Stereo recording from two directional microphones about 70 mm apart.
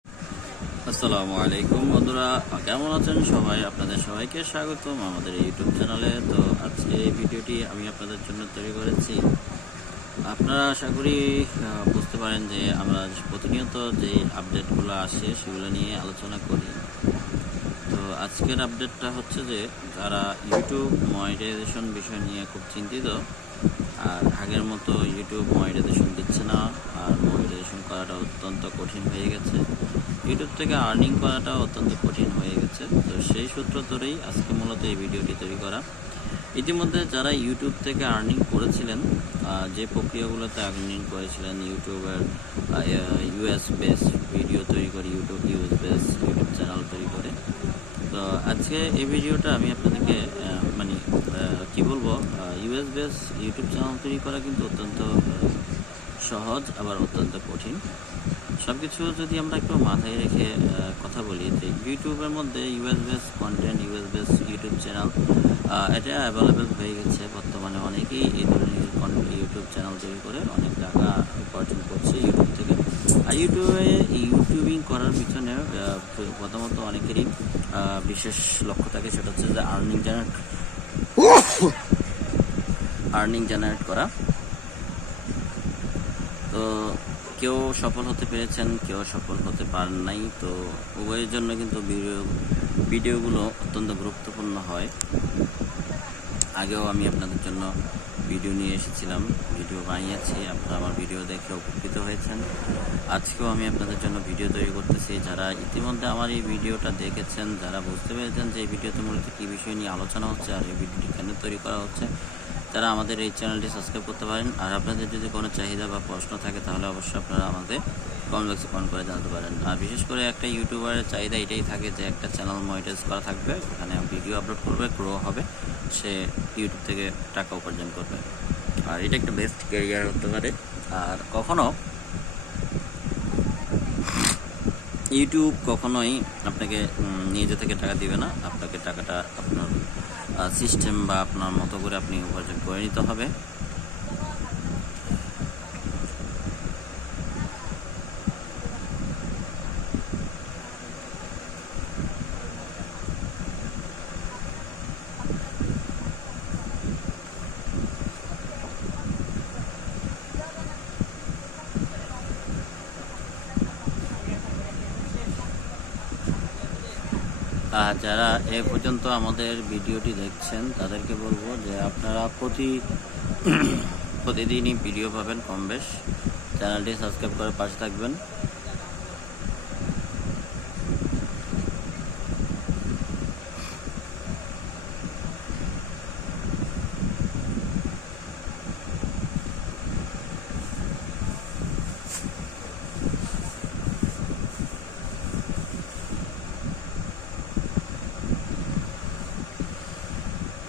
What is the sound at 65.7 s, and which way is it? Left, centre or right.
Speech, right.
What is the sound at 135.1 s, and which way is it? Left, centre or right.
Speech, centre.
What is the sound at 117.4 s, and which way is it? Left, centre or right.
Speech, centre.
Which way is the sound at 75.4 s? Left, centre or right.
Centre.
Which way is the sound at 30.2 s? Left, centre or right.
Centre.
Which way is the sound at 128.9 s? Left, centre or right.
Centre.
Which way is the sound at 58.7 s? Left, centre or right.
Centre.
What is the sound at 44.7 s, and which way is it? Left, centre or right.
Vehicle, centre.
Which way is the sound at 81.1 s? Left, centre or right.
Centre.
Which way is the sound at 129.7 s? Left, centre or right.
Centre.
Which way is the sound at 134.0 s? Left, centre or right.
Centre.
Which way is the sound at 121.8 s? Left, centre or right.
Centre.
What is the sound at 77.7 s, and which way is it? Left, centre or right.
Speech, right.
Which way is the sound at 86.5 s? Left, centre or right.
Centre.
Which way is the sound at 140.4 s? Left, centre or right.
Centre.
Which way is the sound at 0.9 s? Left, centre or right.
Right.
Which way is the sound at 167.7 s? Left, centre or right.
Centre.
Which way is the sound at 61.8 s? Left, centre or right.
Centre.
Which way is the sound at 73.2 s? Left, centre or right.
Right.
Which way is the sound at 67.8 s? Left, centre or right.
Right.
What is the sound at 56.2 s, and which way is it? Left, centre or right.
Speech, right.